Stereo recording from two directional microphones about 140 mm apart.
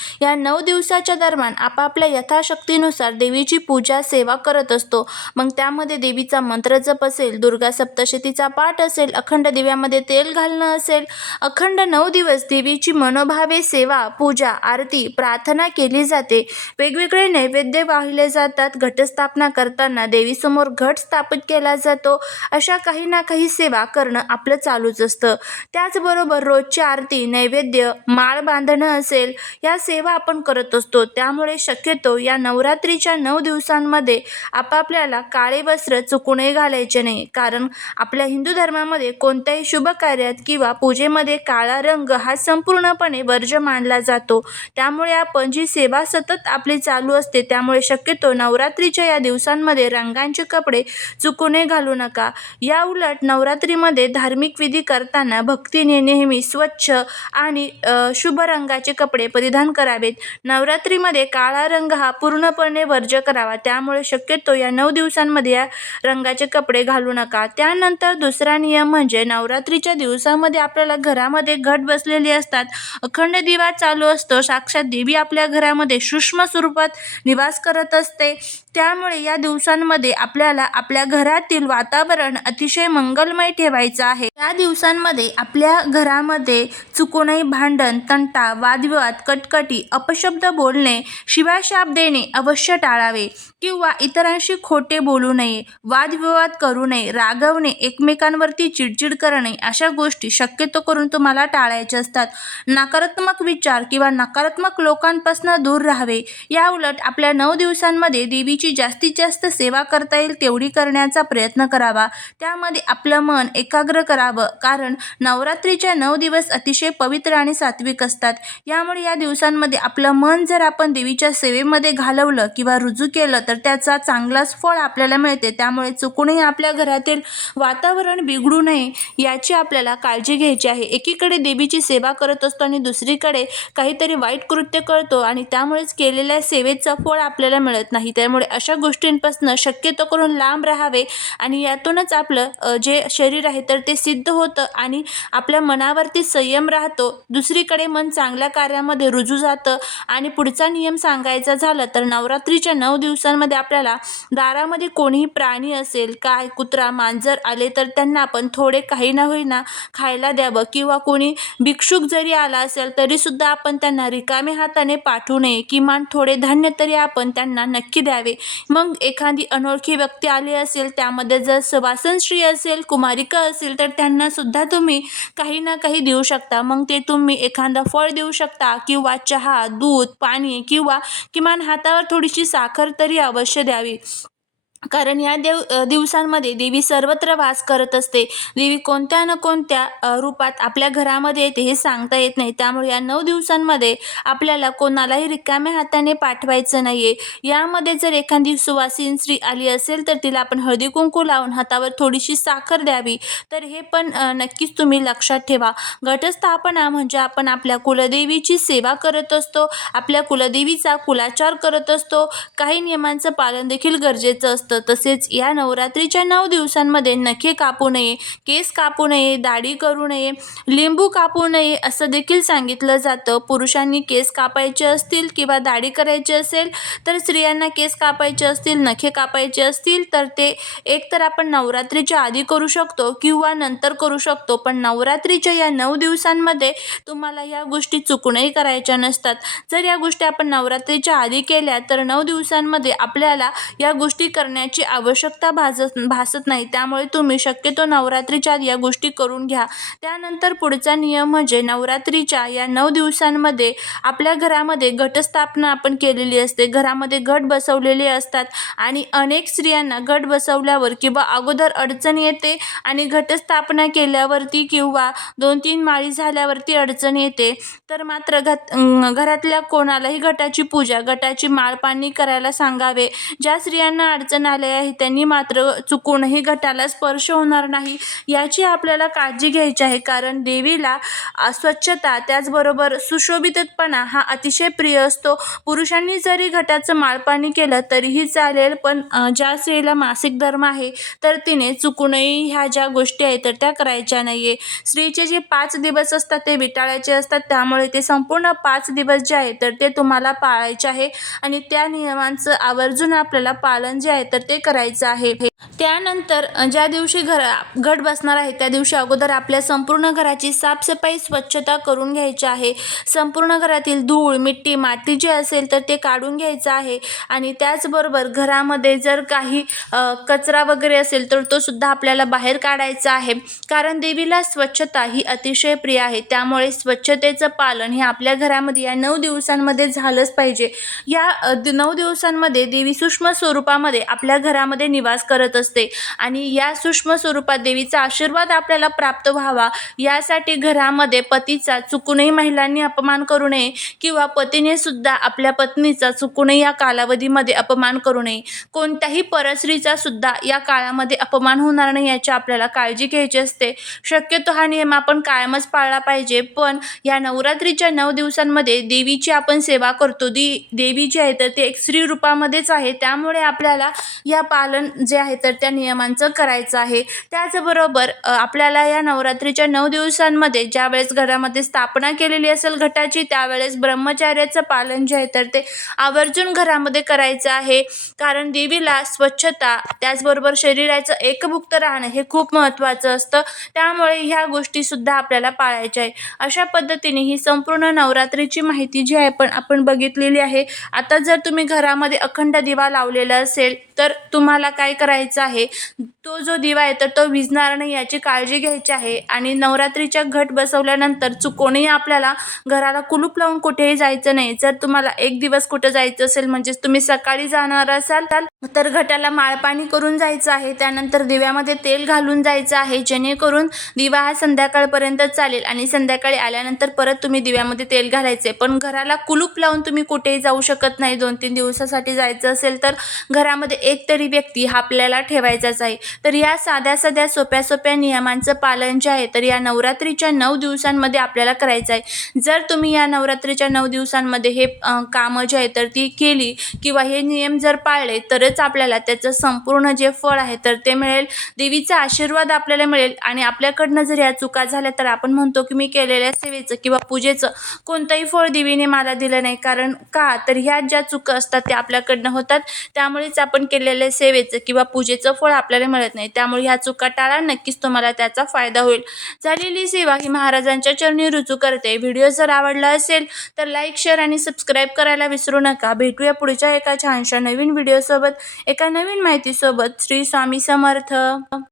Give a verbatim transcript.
या नऊ दिवसाच्या दरम्यान आपापल्या यथाशक्तीनुसार देवीची पूजा सेवा करत असतो. मग त्यामध्ये देवीचा मंत्र जप असेल, दुर्गा सप्तशतीचा पाठ असेल, अखंड दिव्यामध्ये तेल घालणं असेल, अखंड नऊ दिवस देवीची मनोभावे सेवा, पूजा, आरती, प्रार्थना केली जाते. वेगवेगळे नैवेद्य वाहिले जातात. घटस्थापना करताना देवीसमोर घट स्थापित केला जातो. अशा काही ना काही सेवा करणं आपलं चालूच असतं. त्याचबरोबर रोजची आरती, नैवेद्य, माळ बांधणं असेल, या सेवा आपण करत असतो. त्यामुळे शक्यतो या नवरात्रीच्या नऊ दिवसांमध्ये आपापल्याला काळे वस्त्र चुकूनही घालायचे नाही. कारण आपल्या हिंदू धर्मामध्ये कोणत्याही शुभ कार्यात किंवा पूजेमध्ये काळा रंग हा संपूर्णपणे वर्ज्य मानला जातो. त्यामुळे आपण जी सेवा सतत आपली चालू असते, त्यामुळे शक्यतो नवरात्रीच्या या दिवसांमध्ये रंगांचे कपडे चुकूनही घालू नका. या उलट नवरात्रीमध्ये धार्मिक विधी करताना भक्तीने नेहमी स्वच्छ आणि शुभ रंगाचे कपडे परिधान करावेत. नवरात्रीमध्ये काळा रंग हा पूर्णपणे वर्ज्य करावा. त्यामुळे शक्यतो या नऊ दिवसांमध्ये या रंगाचे कपडे घालू नका. त्यानंतर दुसरा नियम म्हणजे नवरात्रीच्या दिवसामध्ये आपल्याला घरामध्ये घट बसलेली असतात, अखंड दिवा चालू असतो, साक्षात देवी आपल्या घरामध्ये सूक्ष्म स्वरूपात निवास करत असते. त्यामुळे या दिवसांमध्ये आपल्याला आपल्या घरातील वातावरण अतिशय मंगलमय ठेवायचं आहे. या दिवसांमध्ये आपल्या घरामध्ये चुकूनही भांडण, तंटा, वादविवाद, कटकटी, अपशब्द बोलणे, शिवाशाप देणे अवश्य टाळावे किंवा इतरांशी खोटे बोलू नये, वादविवाद करू नये, रागवणे, एकमेकांवरती चिडचिड करणे अशा गोष्टी शक्यतो करून तुम्हाला टाळायच्या असतात. नकारात्मक विचार किंवा नकारात्मक लोकांपासून दूर राहावे. या उलट आपल्या नऊ दिवसांमध्ये देवीची जास्तीत जास्त सेवा करता येईल तेवढी करण्याचा प्रयत्न करावा. त्यामध्ये आपलं मन एकाग्र करावं. कारण नवरात्रीच्या नऊ दिवस अतिशय पवित्र आणि सात्विक असतात. यामुळे या दिवसांमध्ये आपलं मन जर आपण देवीच्या सेवेमध्ये घालवलं किंवा रुजू केलं तर त्याचा चांगलाच फळ आपल्याला मिळते. त्यामुळे चुकूनही आपल्या घरातील वातावरण बिघडू नये याची आपल्याला काळजी घ्यायची आहे. एकीकडे देवीची सेवा करत असतो आणि दुसरीकडे काहीतरी वाईट कृत्य करतो आणि त्यामुळेच केलेल्या सेवेचं फळ आपल्याला मिळत नाही. त्यामुळे अशा गोष्टींपासून शक्यतो करून लांब राहावे आणि यातूनच आपलं जे शरीर आहे तर ते सिद्ध होतं आणि आपल्या मनावरती संयम राहतो. दुसरीकडे मन चांगल्या कार्यामध्ये रुजू जातं. आणि पुढचा नियम सांगायचा झालं तर नवरात्रीच्या नऊ दिवसांमध्ये आपल्याला दारामध्ये कोणीही प्राणी असेल, गाय, कुत्रा, मांजर आले तर त्यांना आपण थोडे काही ना होईना खायला द्यावं किंवा कोणी भिक्षुक जरी आला असेल तरी सुद्धा आपण त्यांना रिकामे हाताने पाठवू नये. किमान थोडे धान्य तरी आपण त्यांना नक्की द्यावे. मग एखादी अनोळखी व्यक्ती आली असेल, त्यामध्ये जर सवासन स्त्री असेल, कुमारिका असेल तर त्यांना सुद्धा तुम्ही काही ना काही देऊ शकता. मग ते तुम्ही एखादं फळ देऊ शकता किंवा चहा, दूध, पाणी किंवा किमान हातावर थोडीशी साखर तरी अवश्य द्यावी. कारण या देव दिवसांमध्ये देवी सर्वत्र वास करत असते. देवी कोणत्या न कोणत्या रूपात आपल्या घरामध्ये येते हे सांगता येत नाही. त्यामुळे या नऊ दिवसांमध्ये आपल्याला कोणालाही रिकाम्या हाताने पाठवायचं नाही आहे. यामध्ये जर एखादी सुवासीन स्त्री आली असेल तर तिला आपण हळदी कुंकू लावून हातावर थोडीशी साखर द्यावी. तर हे पण नक्कीच तुम्ही लक्षात ठेवा. घटस्थापना म्हणजे आपण आपल्या कुलदेवीची सेवा करत असतो, आपल्या कुलदेवीचा कुलाचार करत असतो. काही नियमांचं पालन देखील गरजेचं असतं. तसेच या नवरात्रीच्या नऊ दिवसांमध्ये नखे कापू नये, केस कापू नये, दाढी करू नये, लिंबू कापू नये असं देखील सांगितलं जातं. पुरुषांनी केस कापायचे असतील किंवा दाढी करायची असेल तर स्त्रियांना केस कापायचे असतील, नखे कापायचे असतील तर ते एकतर आपण नवरात्रीच्या आधी करू शकतो किंवा नंतर करू शकतो. पण नवरात्रीच्या या नऊ दिवसांमध्ये तुम्हाला या गोष्टी चुकूनही करायच्या नसतात. जर या गोष्टी आपण नवरात्रीच्या आधी केल्या तर नऊ दिवसांमध्ये आपल्याला या गोष्टी करण्या ची आवश्यकता भासत भासत नाही. त्यामुळे तुम्ही शक्यतो नवरात्रीच्या आधी या गोष्टी करून घ्या. त्यानंतर पुढचा नियम म्हणजे नवरात्रीच्या या नऊ दिवसांमध्ये आपल्या घरामध्ये घटस्थापना आपण केलेली असते, घरामध्ये घट बसवलेले असतात आणि अनेक स्त्रियांना घट बसवल्यावर किंवा अगोदर अडचण येते आणि घटस्थापना केल्यावरती किंवा दोन तीन माळी झाल्यावरती अडचण येते. तर मात्र घट घरातल्या कोणालाही घटाची पूजा, घटाची माळपाणी करायला सांगावे. ज्या स्त्रियांना अडचण आली आहे त्यांनी मात्र चुकूनही घटाला स्पर्श होणार नाही याची आपल्याला काळजी घ्यायची आहे, कारण देवीला स्वच्छता त्याचबरोबर सुशोभितपणा हा अतिशय प्रिय असतो. पुरुषांनी जरी घटाचं माळपाणी केलं तरीही चालेल, पण ज्या स्त्रीला मासिक धर्म आहे तर तिने चुकूनही ह्या ज्या गोष्टी आहेत तर त्या करायच्या नाही आहे. स्त्रीचे जे पाच दिवस असतात ते विटाळायचे असतात, त्यामुळे ते संपूर्ण पाच दिवस जे आहे तर ते तुम्हाला पाळायचे आहे आणि त्या नियमांचं आवर्जून आपल्याला पालन जे आहे तर ते करायचं आहे. त्यानंतर ज्या दिवशी घर घट बसणार आहे त्या दिवशी अगोदर आपल्या संपूर्ण घराची साफसफाई स्वच्छता करून घ्यायची आहे. संपूर्ण घरातील धूळ, मिट्टी, माती जे असेल तर ते काढून घ्यायचं आहे आणि त्याचबरोबर घरामध्ये जर काही कचरा वगैरे असेल तर तो सुद्धा आपल्याला बाहेर काढायचा आहे, कारण देवीला स्वच्छता ही अतिशय प्रिय आहे. त्यामुळे स्वच्छतेचं पालन हे आपल्या घरामध्ये या नऊ दिवसांमध्ये झालंच पाहिजे. या नऊ दिवसांमध्ये देवी सूक्ष्म स्वरूपामध्ये आपल्या घरामध्ये निवास करत असते आणि या सूक्ष्म स्वरूपात देवीचा आशीर्वाद आपल्याला प्राप्त व्हावा यासाठी घरामध्ये पतीचा चुकूनही महिलांनी अपमान करू नये किंवा पतीने सुद्धा आपल्या पत्नीचा चुकूनही या कालावधीमध्ये अपमान करू नये. कोणत्याही परस्त्रीचा सुद्धा या काळामध्ये अपमान होणार नाही याची आपल्याला काळजी घ्यायची असते. शक्यतो हा नियम आपण कायमच पाळला पाहिजे, पण या नवरात्रीच्या नऊ दिवसांमध्ये देवीची आपण सेवा करतो. दी देवी जी आहे तर ते एक स्त्री रूपामध्येच आहे, त्यामुळे आपल्याला या पालन जे आहे तर त्या नियमांचं करायचं आहे. त्याचबरोबर आपल्याला या नवरात्रीच्या नऊ दिवसांमध्ये ज्यावेळेस घरामध्ये स्थापना केलेली असेल घटाची त्यावेळेस ब्रह्मचर्याचं पालन जे आहे तर ते आवर्जून घरामध्ये करायचं आहे, कारण देवीला स्वच्छता त्याचबरोबर शरीराचं एकभुक्त राहणं हे खूप महत्त्वाचं असतं. त्यामुळे ह्या गोष्टीसुद्धा आपल्याला पाळायच्या आहे. अशा पद्धतीने ही संपूर्ण नवरात्रीची माहिती जी आहे पण आपण बघितलेली आहे. आता जर तुम्ही घरामध्ये अखंड दिवा लावलेला असेल तर तुम्हाला काय करायचं आहे, तो जो दिवा आहे तर तो विझणार नाही याची काळजी घ्यायची आहे आणि नवरात्रीच्या घट बसवल्यानंतर चुकूनही आपल्याला घराला कुलूप लावून कुठेही जायचं नाही. जर तुम्हाला एक दिवस कुठं जायचं असेल म्हणजेच तुम्ही सकाळी जाणार असाल तर घटाला माळपाणी करून जायचं आहे, त्यानंतर दिव्यामध्ये तेल घालून जायचं आहे जेणेकरून दिवा हा संध्याकाळपर्यंत चालेल आणि संध्याकाळी आल्यानंतर परत तुम्ही दिव्यामध्ये तेल घालायचे. पण घराला कुलूप लावून तुम्ही कुठेही जाऊ शकत नाही. दोन तीन दिवसासाठी जायचं असेल तर घरामध्ये एक तरी व्यक्ती हा आपल्याला ठेवायचाच आहे. तर या साध्या साध्या सोप्या सोप्या नियमांचं पालन जे आहे तर या नवरात्रीच्या नऊ दिवसांमध्ये आपल्याला करायचं आहे. जर तुम्ही या नवरात्रीच्या नऊ दिवसांमध्ये हे कामं जे आहे तर ती केली किंवा हे नियम जर पाळले तरच आपल्याला त्याचं संपूर्ण जे फळ आहे तर ते मिळेल. देवीचा आशीर्वाद आपल्याला मिळेल आणि आपल्याकडनं जर या चुका झाल्या तर आपण म्हणतो की मी केलेल्या सेवेचं किंवा पूजेचं कोणतंही फळ देवीने मला दिलं नाही, कारण का तर ह्या ज्या चुका असतात त्या आपल्याकडनं होतात, त्यामुळेच आपण केलेल्या सेवेचं किंवा पूजेचं फळ आपल्याला मिळत नाही. त्यामुळे ह्या चुका टाळा, नक्कीच तुम्हाला त्याचा फायदा होईल. झालेली सेवा ही महाराजांच्या चरणी रुजू करते. व्हिडिओ जर आवडला असेल तर लाईक, शेअर आणि सबस्क्राईब करायला विसरू नका. भेटूया पुढच्या एका छानशा नवीन व्हिडिओसोबत, एका नवीन माहितीसोबत. श्री स्वामी समर्थ.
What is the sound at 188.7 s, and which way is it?
Speech, 40° left (ahead or behind).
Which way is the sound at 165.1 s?
40° left (ahead or behind).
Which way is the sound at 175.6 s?
35° left (ahead or behind).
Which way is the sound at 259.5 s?
30° left (ahead or behind).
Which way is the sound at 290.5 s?
30° left (ahead or behind).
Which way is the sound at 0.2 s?
30° left (ahead or behind).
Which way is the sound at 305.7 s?
40° left (ahead or behind).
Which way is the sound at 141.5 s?
40° left (ahead or behind).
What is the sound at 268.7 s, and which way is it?
Music, 20° left (ahead or behind).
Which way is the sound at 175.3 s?
45° left (ahead or behind).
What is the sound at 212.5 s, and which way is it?
Speech, 35° left (ahead or behind).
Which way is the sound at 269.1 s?
30° left (ahead or behind).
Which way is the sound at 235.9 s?
20° left (ahead or behind).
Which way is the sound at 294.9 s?
25° left (ahead or behind).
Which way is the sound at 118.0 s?
15° left (ahead or behind).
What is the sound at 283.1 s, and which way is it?
Speech, 20° left (ahead or behind).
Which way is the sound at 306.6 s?
30° left (ahead or behind).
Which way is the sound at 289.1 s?
40° left (ahead or behind).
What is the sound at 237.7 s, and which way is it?
A woman's voice, 40° left (ahead or behind).